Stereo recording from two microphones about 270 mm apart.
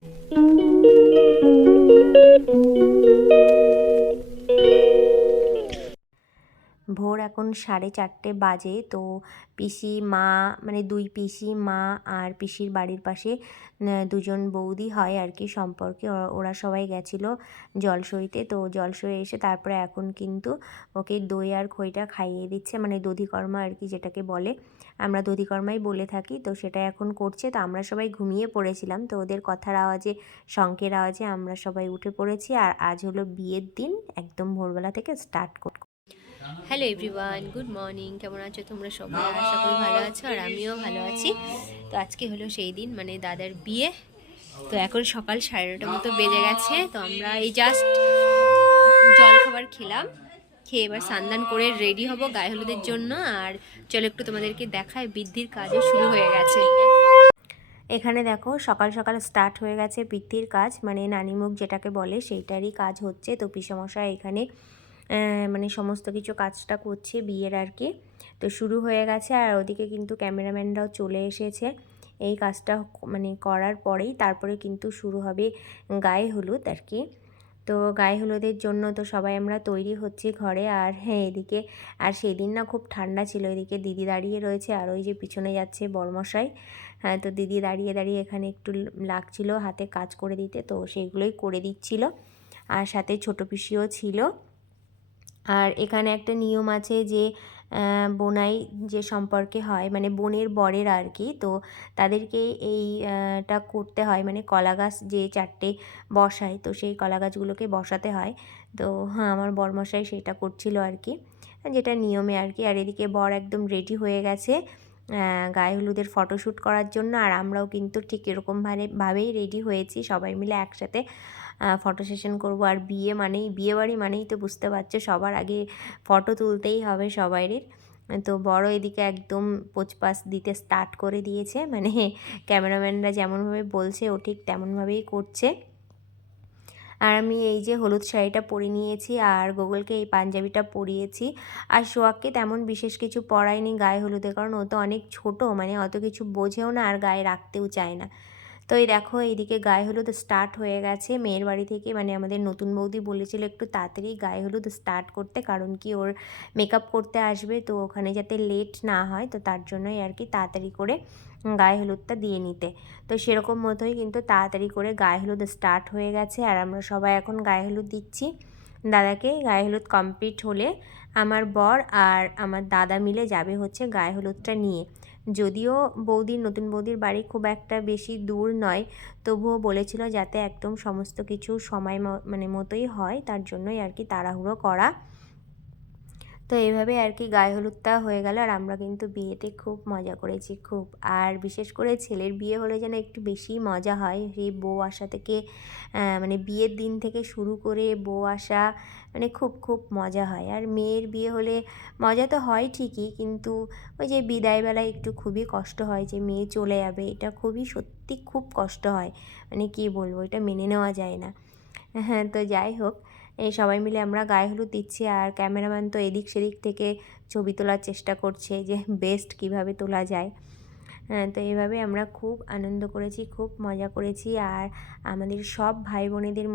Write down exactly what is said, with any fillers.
ভোর এখন সাড়ে চারটে বাজে। তো পিসি মা মানে দুই পিসি মা আর পিসির বাড়ির পাশে দুজন বৌদি হয় আর কি সম্পর্কে, ওরা সবাই গেছিলো জলসইতে। তো জলসই এসে তারপরে এখন কিন্তু ওকে দই আর খইটা খাইয়ে দিচ্ছে, মানে দধিকর্মা আর কি যেটাকে বলে, আমরা দধিকর্মাই বলে থাকি। তো সেটা এখন করছে। তো আমরা সবাই ঘুমিয়ে পড়েছিলাম, তো ওদের কথার আওয়াজে শঙ্কের আওয়াজে আমরা সবাই উঠে পড়েছি। আর আজ হলো বিয়ের দিন, একদম ভোরবেলা থেকে স্টার্ট কর। Hello everyone, good morning. কেমন আছো তোমরা সবাই? আশা করি ভালো আছো, আর আমিও ভালো আছি। তো আজকে হলো সেই দিন, মানে দাদার বিয়ে। তো এখন সকাল সাড়ে নটার মতো বেজে গেছে। তো আমরা এই জাস্ট জল খাবার খেলাম, খেয়ে এবার স্নান করে রেডি হব গায়ে হলুদের জন্য। আর চলো একটু তোমাদেরকে দেখায়, বৃদ্ধির কাজও শুরু হয়ে গেছে। এখানে দেখো সকাল সকাল স্টার্ট হয়ে গেছে বৃদ্ধির কাজ, মানে নানিমুখ যেটাকে বলে সেইটারই কাজ হচ্ছে। তো পিসমশাই এখানে মানে সমস্ত কিছু কাজটা করছে বিয়ের আর কি। তো শুরু হয়ে গেছে। আর ওদিকে কিন্তু ক্যামেরাম্যানরাও চলে এসেছে এই কাজটা মানে করার পরেই তারপরে কিন্তু শুরু হবে গায়ে হলুদ আর কি। তো গায়ে হলুদের জন্য তো সবাই আমরা তৈরি হচ্ছি ঘরে। আর হ্যাঁ এদিকে আর সেদিন না খুব ঠান্ডা ছিল, এদিকে দিদি দাঁড়িয়ে রয়েছে আর ওই যে পিছনে যাচ্ছে বড়মশাই। হ্যাঁ তো দিদি দাঁড়িয়ে দাঁড়িয়ে এখানে একটু লাগছিল হাতে কাজ করে দিতে, তো সেইগুলোই করে দিচ্ছিল। আর সাথে ছোটো পিসিও ছিল। আর এখানে একটা নিয়ম আছে যে বোনাই যে সম্পর্কে হয়, মানে বোনের বরের আর কি, তো তাদেরকে এইটা করতে হয়, মানে কলা গাছ যে চারটে বসায়, তো সেই কলা গাছগুলোকে বসাতে হয়। তো হ্যাঁ আমার বরমশাই সেটা করছিল আর কি, যেটা নিয়মে আর কি। আর এদিকে বর একদম রেডি হয়ে গেছে গায়ে হলুদের ফটোশ্যুট করার জন্য। আর আমরাও কিন্তু ঠিক এরকমভাবে ভাবেই রেডি হয়েছি, সবাই মিলে একসাথে ফটো সেশন করবো। আর বিয়ে মানেই বিয়ে বাড়ি মানেই তো বুঝতে পারছো সবার আগে ফটো তুলতেই হবে সবাইয়ের। তো বড় এদিকে একদম পোচপাস দিতে স্টার্ট করে দিয়েছে, মানে ক্যামেরাম্যানরা যেমনভাবে বলছে ও ঠিক তেমনভাবেই করছে। আর আমি এই যে হলুদ শাড়িটা পরে নিয়েছি, আর গোগলকে এই পাঞ্জাবিটা পরিয়েছি। আর সোহাগকে তেমন বিশেষ কিছু পরাইনি গায়ে হলুদে, কারণ ও তো অনেক ছোট, মানে অত কিছু বোঝেও না আর গায়ে রাখতেও চায় না। তো এই দেখো এইদিকে গায়ে হলুদ স্টার্ট হয়ে গেছে মেয়ের বাড়ি থেকে, মানে আমাদের নতুন বৌদি বলেছিল একটু তাড়াতাড়ি গায়ে হলুদ স্টার্ট করতে, কারণ কি ওর মেকআপ করতে আসবে, তো ওখানে যাতে লেট না হয়, তো তার জন্যই আর কি তাড়াতাড়ি করে গায়ে হলুদটা দিয়ে নিতে। তো সেরকম মতোই কিন্তু তাড়াতাড়ি করে গায়ে হলুদ স্টার্ট হয়ে গেছে। আর আমরা সবাই এখন গায়ে হলুদ দিচ্ছি দাদাকে। গায়ে হলুদ কমপ্লিট হলে আমার বর আর আমার দাদা মিলে যাবে হচ্ছে গায়ে হলুদটা নিয়ে। যদিও বৌদির নতুন বৌদির বাড়ি খুব একটা বেশি দূর নয়, তবুও বলেছিল যাতে একদম সমস্ত কিছু সময় মানে মতোই হয়, তার জন্যই আর কি তাড়াহুড়ো করা। তো এইভাবে আর কি গায়ে হলুদটা হয়ে গেল। আর আমরা কিন্তু বিয়েতে খুব মজা করেছি খুব, আর বিশেষ করে ছেলের বিয়ে হলে যেন একটু বেশি মজা হয়। সেই বউ আসা থেকে মানে বিয়ের দিন থেকে শুরু করে বউ আসা মানে খুব খুব মজা হয়। আর মেয়ের বিয়ে হলে মজা তো হয় ঠিকই, কিন্তু ওই যে বিদায়বেলায় একটু খুবই কষ্ট হয় যে মেয়ে চলে যাবে, এটা খুবই সত্যি খুব কষ্ট হয়, মানে কি বলবো, এটা মেনে নেওয়া যায় না। হ্যাঁ তো যাই হোক, এই সবাই মিলে আমরা গায়ে হলুদ দিচ্ছি। আর ক্যামেরাম্যান তো এদিক সেদিক থেকে ছবি তোলার চেষ্টা করছে যে বেস্ট কিভাবে তোলা যায়। হ্যাঁ তো এইভাবে আমরা খুব আনন্দ করেছি, খুব মজা করেছি। আর আমাদের সব ভাই বোনেদের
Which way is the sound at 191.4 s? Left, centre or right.
Centre.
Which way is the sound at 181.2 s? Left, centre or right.
Centre.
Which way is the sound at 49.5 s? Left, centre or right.
Centre.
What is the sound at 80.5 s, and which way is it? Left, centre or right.
A woman's voice, centre.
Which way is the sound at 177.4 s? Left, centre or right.
Centre.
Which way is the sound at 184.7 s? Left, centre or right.
Centre.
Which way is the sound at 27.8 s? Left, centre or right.
Centre.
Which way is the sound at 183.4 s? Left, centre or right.
Centre.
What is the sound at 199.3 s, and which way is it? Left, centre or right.
A woman's voice, left.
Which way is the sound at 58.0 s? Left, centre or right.
Left.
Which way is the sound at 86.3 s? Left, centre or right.
Left.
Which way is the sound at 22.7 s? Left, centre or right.
Left.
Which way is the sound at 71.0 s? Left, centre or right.
Left.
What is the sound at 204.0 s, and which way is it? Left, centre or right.
A woman's voice, centre.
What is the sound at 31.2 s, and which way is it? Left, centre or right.
Speech, left.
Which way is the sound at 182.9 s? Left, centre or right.
Left.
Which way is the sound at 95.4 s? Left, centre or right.
Centre.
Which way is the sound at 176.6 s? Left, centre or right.
Left.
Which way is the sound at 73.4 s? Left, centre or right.
Left.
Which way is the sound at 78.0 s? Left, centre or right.
Centre.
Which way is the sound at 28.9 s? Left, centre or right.
Left.